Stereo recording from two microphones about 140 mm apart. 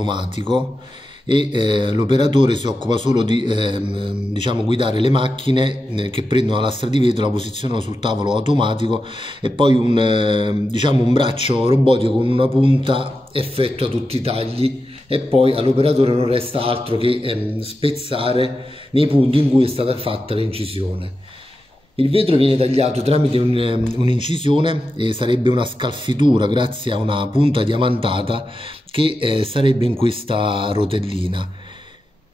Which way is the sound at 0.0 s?
35° right (ahead or behind).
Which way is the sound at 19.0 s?
40° right (ahead or behind).